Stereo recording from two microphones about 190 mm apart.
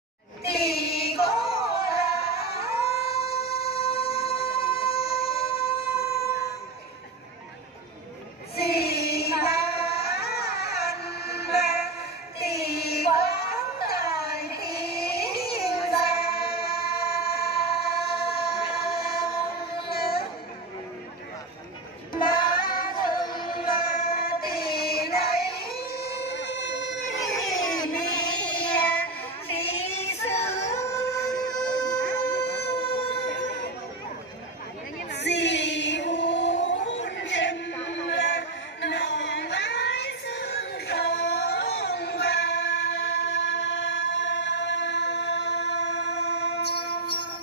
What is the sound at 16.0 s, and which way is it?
Singing, 55° left (ahead or behind).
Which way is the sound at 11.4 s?
60° left (ahead or behind).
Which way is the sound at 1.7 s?
55° left (ahead or behind).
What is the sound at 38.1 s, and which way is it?
Music, 75° left (ahead or behind).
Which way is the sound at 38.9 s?
70° left (ahead or behind).